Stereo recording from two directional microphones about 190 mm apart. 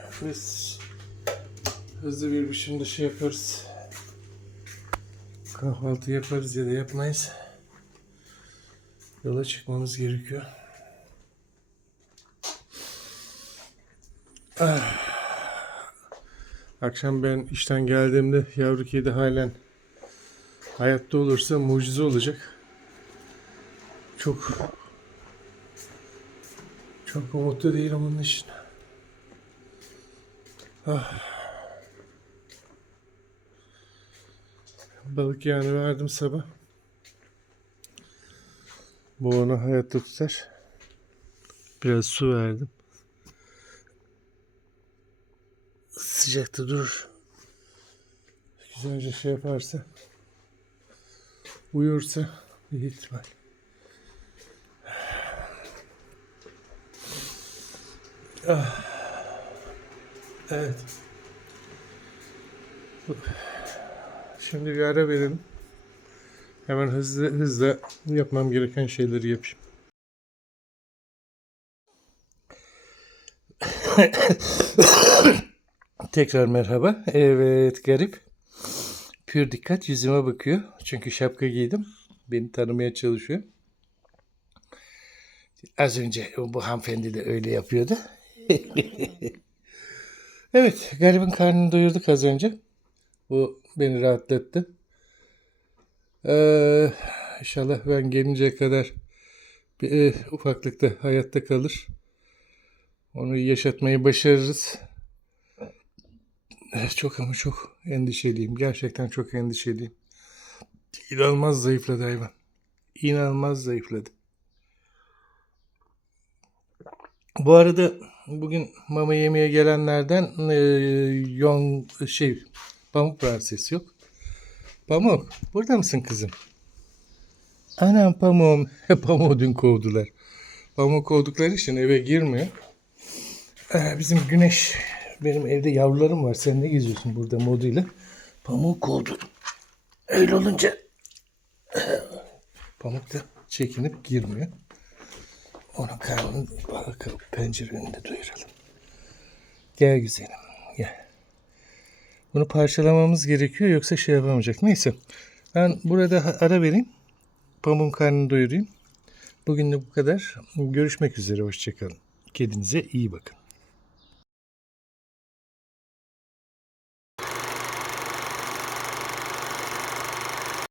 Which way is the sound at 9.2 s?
30° right (ahead or behind).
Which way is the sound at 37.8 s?
40° right (ahead or behind).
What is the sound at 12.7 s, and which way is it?
Snort, 30° right (ahead or behind).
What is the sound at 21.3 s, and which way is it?
Speech, 30° right (ahead or behind).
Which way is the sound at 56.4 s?
10° left (ahead or behind).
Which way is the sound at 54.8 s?
35° right (ahead or behind).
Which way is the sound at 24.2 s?
30° right (ahead or behind).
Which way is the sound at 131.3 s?
Centre (ahead or behind).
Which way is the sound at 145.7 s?
20° left (ahead or behind).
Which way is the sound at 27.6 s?
30° right (ahead or behind).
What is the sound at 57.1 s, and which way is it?
Vehicle, 30° right (ahead or behind).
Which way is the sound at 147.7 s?
10° right (ahead or behind).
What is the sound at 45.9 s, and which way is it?
Speech, 20° right (ahead or behind).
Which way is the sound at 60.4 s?
35° right (ahead or behind).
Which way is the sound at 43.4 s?
10° right (ahead or behind).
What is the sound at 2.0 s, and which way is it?
Speech, 20° left (ahead or behind).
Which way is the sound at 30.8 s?
35° right (ahead or behind).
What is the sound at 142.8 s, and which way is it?
Speech, 5° left (ahead or behind).